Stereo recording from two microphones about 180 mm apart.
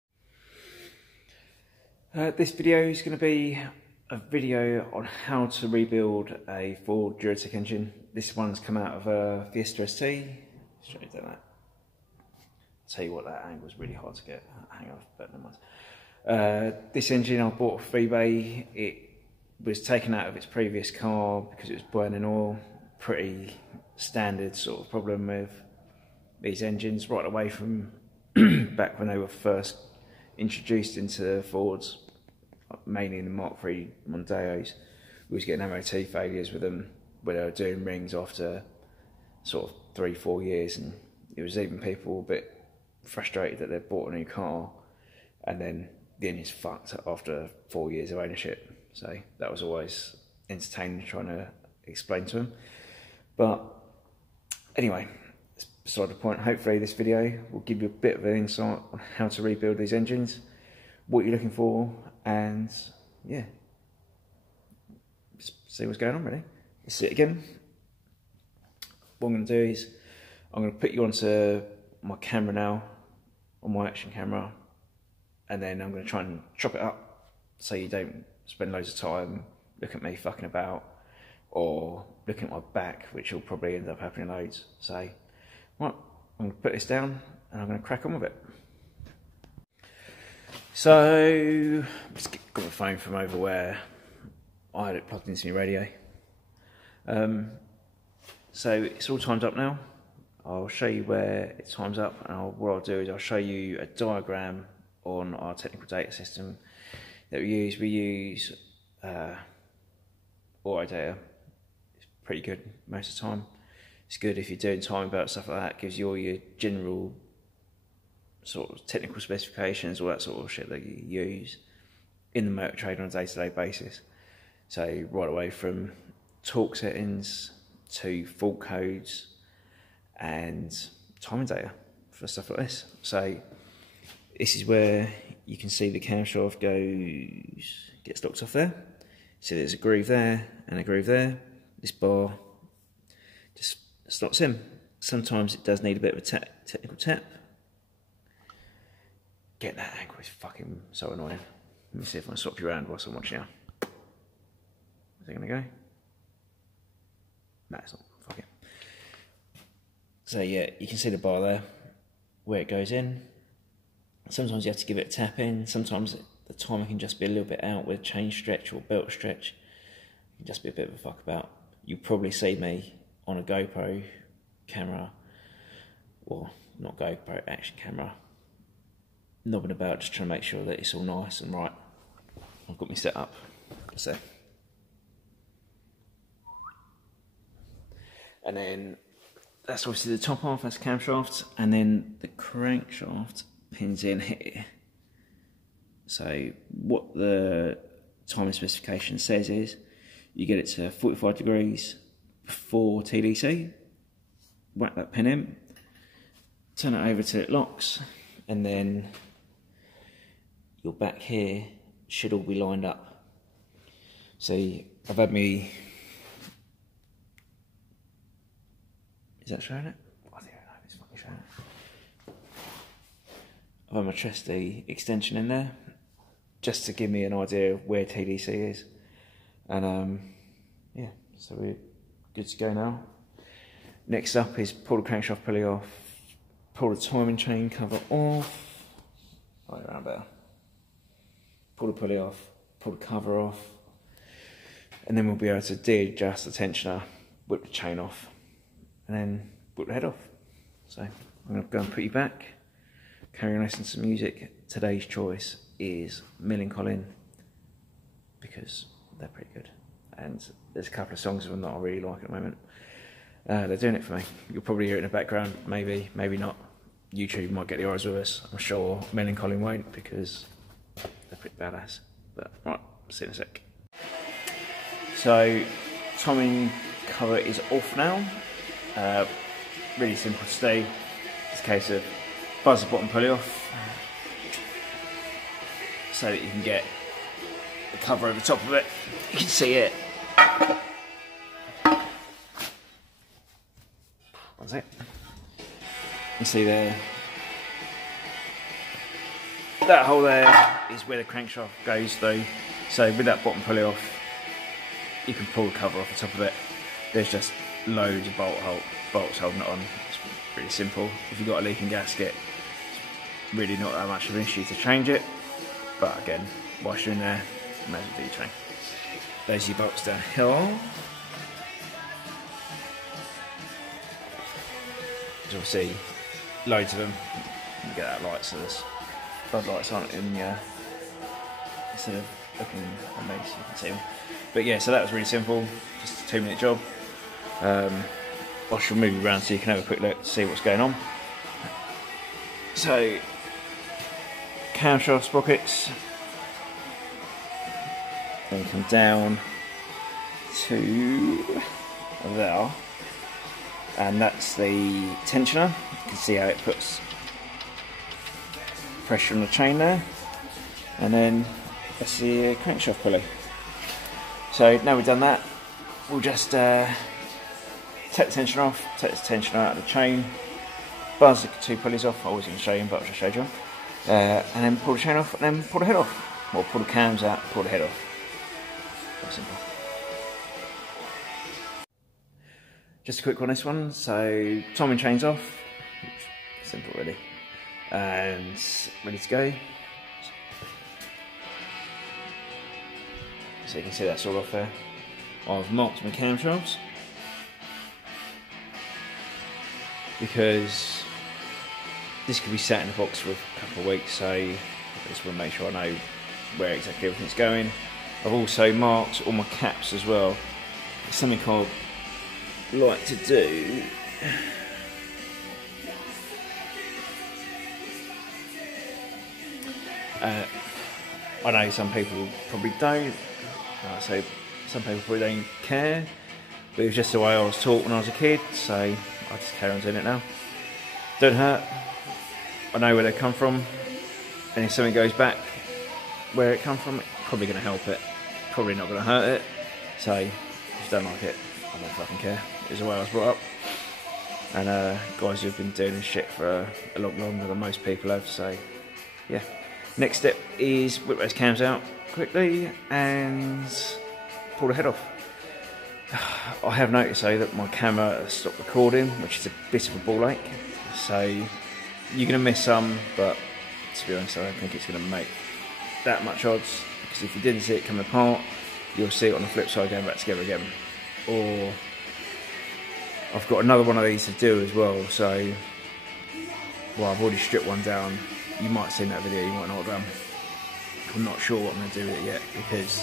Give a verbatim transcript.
Uh, this video is going to be a video on how to rebuild a Ford Duratec engine. This one's come out of a Fiesta S T. Straight down that. I'll tell you what, that angle is really hard to get. Hang on, but never mind. Uh, this engine I bought off eBay. It was taken out of its previous car because it was burning oil. Pretty standard sort of problem with these engines right away from back when they were first introduced into Fords, mainly in the Mark three Mondeos. We was getting M O T failures with them where they were doing rings after sort of three, four years, and it was even people a bit frustrated that they'd bought a new car and then the engine's fucked after four years of ownership. So that was always entertaining trying to explain to them. But anyway, beside the point. Hopefully this video will give you a bit of an insight on how to rebuild these engines, what you're looking for, and yeah, just see what's going on really. Let's see it again. What I'm going to do is I'm going to put you onto my camera now, on my action camera, and then I'm going to try and chop it up so you don't spend loads of time looking at me fucking about or looking at my back, which will probably end up happening loads. So right, I'm going to put this down and I'm going to crack on with it. So, just got my phone from over where I had it plugged into my radio. Um, so it's all timed up now. I'll show you where it times up, and I'll, what I'll do is I'll show you a diagram on our technical data system that we use. We use uh, Autodata. It's pretty good most of the time. It's good if you're doing time about stuff like that. It gives you all your general sort of technical specifications, all that sort of shit that you use in the motor trade on a day-to-day basis. So right away from torque settings to fault codes and timing data for stuff like this. So this is where you can see the camshaft goes, gets locked off there. So there's a groove there and a groove there. This bar just slots in. Sometimes it does need a bit of a te technical tap. Getting that angle is fucking so annoying. Let me see if I can swap you around whilst I'm watching now. Is it going to go? No, it's not. Fuck it. So yeah, you can see the bar there, where it goes in. Sometimes you have to give it a tap in. Sometimes the timer can just be a little bit out with chain stretch or belt stretch. It can just be a bit of a fuck about. You probably see me on a GoPro camera, or not GoPro, action camera, knobbing about just trying to make sure that it's all nice and right. I've got me set up. So, and then that's obviously the top half, that's camshaft, and then the crankshaft pins in here. So what the timing specification says is you get it to forty-five degrees before T D C, whack that pin in, turn it over till it locks, and then your back here should all be lined up. See, I've had me, is that showing it? I don't know, it's fucking showing it. I've had my trusty extension in there just to give me an idea of where T D C is, and um, yeah, so we're good to go now. Next up is pull the crankshaft pulley off, pull the timing chain cover off, right around there, pull the pulley off, pull the cover off, and then we'll be able to de-adjust the tensioner, whip the chain off, and then whip the head off. So I'm going to go and put you back. Carrying on listening to some music. Today's choice is Millencolin, because they're pretty good. And there's a couple of songs of them that I really like at the moment. Uh, they're doing it for me. You'll probably hear it in the background, maybe, maybe not. YouTube might get the eyes with us. I'm sure Millencolin won't, because they're pretty badass. But right, see you in a sec. So, timing cover is off now. Uh, really simple to do. It's a case of buzz the bottom pulley off, so that you can get the cover over the top of it. You can see it. That's it. You see there, that hole there is where the crankshaft goes through. So with that bottom pulley off, you can pull the cover off the top of it. There's just loads of bolt hole, bolts holding it on. It's really simple. If you've got a leaking gasket, it's really not that much of an issue to change it. But again, whilst you're in there, you may as well do your chain. Those are your bolts down here. As you'll see, loads of them. You get that light, so there's floodlights on it in the, uh, instead of looking on these, you can see them. But yeah, so that was really simple, just a two minute job. Um, I shall move you around so you can have a quick look to see what's going on. So, camshaft sprockets, then come down to there, and that's the tensioner. You can see how it puts pressure on the chain there, and then that's the crankshaft pulley. So now we've done that, we'll just uh, take the tension off, take the tension out of the chain, buzz the two pulleys off. I was going to show you, but I'll just show you. Uh, and then pull the chain off, and then pull the head off. Or pull the cams out, pull the head off. Very simple. Just a quick one on this one. So timing chain's off. Simple really. And ready to go. So you can see that's all off there. I've marked my camshafts because this could be sat in the box for a couple of weeks, so I just want to make sure I know where exactly everything's going. I've also marked all my caps as well. It's something I'd like to do. Uh, I know some people probably don't, uh, so some people probably don't care, but it was just the way I was taught when I was a kid, so I just carry on doing it now. Don't hurt. I know where they come from, and if something goes back where it come from, it's probably going to help it, probably not going to hurt it. So if you don't like it, I don't fucking care. It's the way I was brought up, and uh, guys who've been doing this shit for a, a lot longer than most people have. So yeah, next step is whip those cams out quickly and pull the head off. I have noticed though that my camera has stopped recording, which is a bit of a ball ache. So you're going to miss some, but to be honest, I don't think it's going to make that much odds, because if you didn't see it come apart, you'll see it on the flip side going back together again. Or I've got another one of these to do as well, so well, I've already stripped one down. You might have seen that video, you might not have done. I'm not sure what I'm going to do with it yet, because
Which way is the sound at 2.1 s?
10° left (ahead or behind).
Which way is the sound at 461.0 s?
5° left (ahead or behind).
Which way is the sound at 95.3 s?
60° right (ahead or behind).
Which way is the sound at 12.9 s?
10° left (ahead or behind).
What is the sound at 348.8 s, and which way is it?
Speech, 20° left (ahead or behind).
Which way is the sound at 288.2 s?
15° left (ahead or behind).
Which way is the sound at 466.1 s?
10° left (ahead or behind).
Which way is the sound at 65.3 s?
5° left (ahead or behind).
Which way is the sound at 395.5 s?
30° left (ahead or behind).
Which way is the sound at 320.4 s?
55° left (ahead or behind).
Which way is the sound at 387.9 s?
10° left (ahead or behind).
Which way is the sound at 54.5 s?
10° left (ahead or behind).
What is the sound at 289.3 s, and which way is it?
Speech, centre (ahead or behind).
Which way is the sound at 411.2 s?
30° left (ahead or behind).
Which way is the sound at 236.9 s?
40° left (ahead or behind).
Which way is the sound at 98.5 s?
Centre (ahead or behind).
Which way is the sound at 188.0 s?
10° left (ahead or behind).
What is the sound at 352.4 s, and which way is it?
Speech, 20° left (ahead or behind).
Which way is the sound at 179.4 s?
40° left (ahead or behind).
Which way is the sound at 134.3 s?
55° left (ahead or behind).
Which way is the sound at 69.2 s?
5° left (ahead or behind).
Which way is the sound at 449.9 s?
5° left (ahead or behind).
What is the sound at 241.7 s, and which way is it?
Speech, 35° left (ahead or behind).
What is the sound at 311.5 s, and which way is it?
Speech, 10° left (ahead or behind).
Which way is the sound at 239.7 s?
30° left (ahead or behind).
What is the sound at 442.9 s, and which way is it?
Speech, 5° left (ahead or behind).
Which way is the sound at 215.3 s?
60° left (ahead or behind).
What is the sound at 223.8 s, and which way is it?
Speech, 40° left (ahead or behind).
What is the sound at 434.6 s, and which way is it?
Speech, 5° left (ahead or behind).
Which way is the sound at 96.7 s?
5° left (ahead or behind).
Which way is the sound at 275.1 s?
10° left (ahead or behind).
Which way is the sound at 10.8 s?
55° left (ahead or behind).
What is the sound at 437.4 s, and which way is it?
Speech, centre (ahead or behind).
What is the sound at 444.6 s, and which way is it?
Speech, 5° left (ahead or behind).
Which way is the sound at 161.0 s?
40° left (ahead or behind).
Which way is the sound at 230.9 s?
20° left (ahead or behind).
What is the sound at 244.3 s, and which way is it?
A man's voice, centre (ahead or behind).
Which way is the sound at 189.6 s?
5° left (ahead or behind).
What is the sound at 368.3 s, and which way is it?
Speech, 15° left (ahead or behind).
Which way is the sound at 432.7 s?
5° left (ahead or behind).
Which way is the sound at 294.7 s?
15° right (ahead or behind).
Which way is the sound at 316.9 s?
10° left (ahead or behind).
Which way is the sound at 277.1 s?
10° left (ahead or behind).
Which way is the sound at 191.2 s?
40° left (ahead or behind).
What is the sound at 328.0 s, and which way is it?
Speech, centre (ahead or behind).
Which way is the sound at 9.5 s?
40° left (ahead or behind).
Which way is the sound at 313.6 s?
5° left (ahead or behind).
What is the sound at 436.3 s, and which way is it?
Speech, 5° left (ahead or behind).